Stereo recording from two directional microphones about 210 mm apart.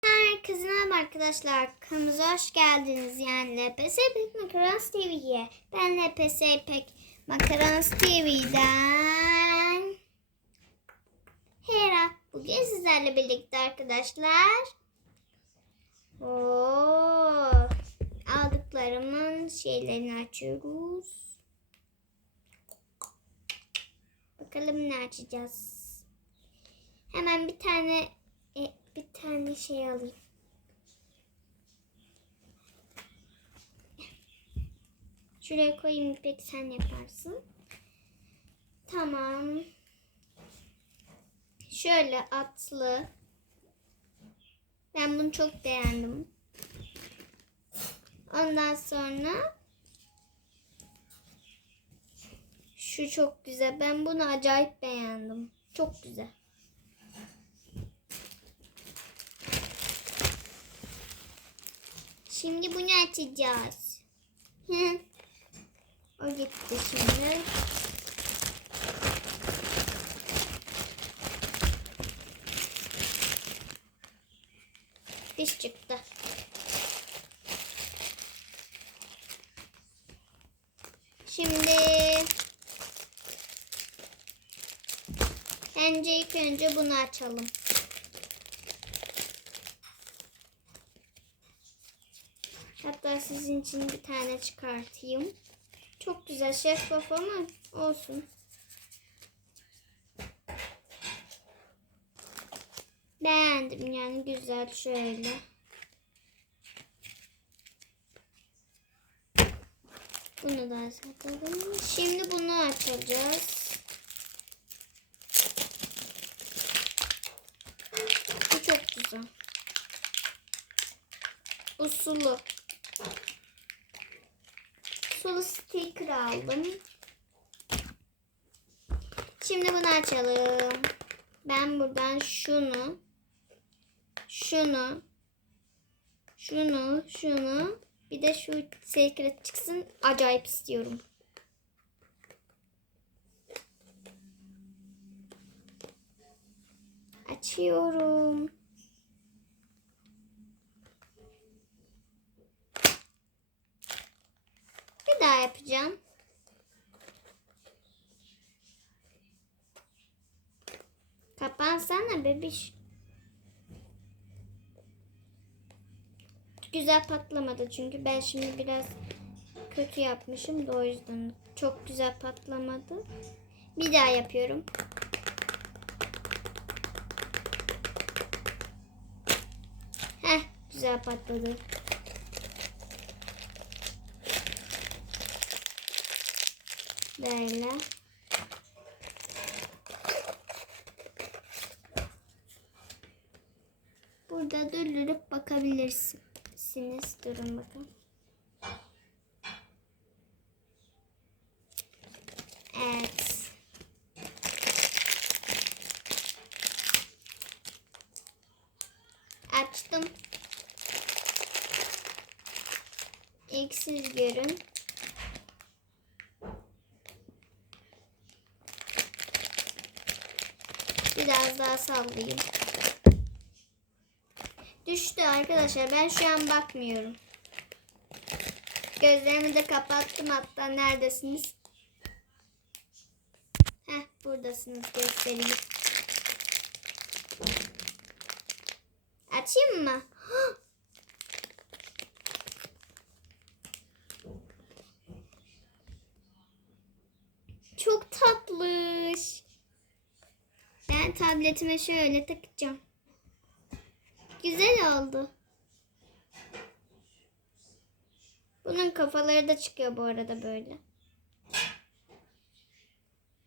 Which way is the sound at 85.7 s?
40° right (ahead or behind).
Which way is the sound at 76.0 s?
20° right (ahead or behind).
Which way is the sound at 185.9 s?
35° right (ahead or behind).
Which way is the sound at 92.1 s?
20° right (ahead or behind).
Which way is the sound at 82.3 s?
15° right (ahead or behind).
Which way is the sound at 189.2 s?
50° right (ahead or behind).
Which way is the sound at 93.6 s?
40° right (ahead or behind).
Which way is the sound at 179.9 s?
35° right (ahead or behind).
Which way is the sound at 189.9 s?
25° right (ahead or behind).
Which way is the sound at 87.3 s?
25° right (ahead or behind).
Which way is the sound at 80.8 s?
5° right (ahead or behind).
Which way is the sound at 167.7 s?
40° right (ahead or behind).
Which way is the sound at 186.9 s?
20° right (ahead or behind).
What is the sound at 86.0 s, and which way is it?
Speech, 40° right (ahead or behind).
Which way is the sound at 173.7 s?
40° right (ahead or behind).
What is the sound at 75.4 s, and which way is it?
Speech, 45° right (ahead or behind).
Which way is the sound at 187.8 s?
20° right (ahead or behind).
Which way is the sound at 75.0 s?
30° right (ahead or behind).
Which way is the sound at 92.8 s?
40° right (ahead or behind).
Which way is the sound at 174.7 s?
25° right (ahead or behind).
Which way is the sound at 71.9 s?
25° right (ahead or behind).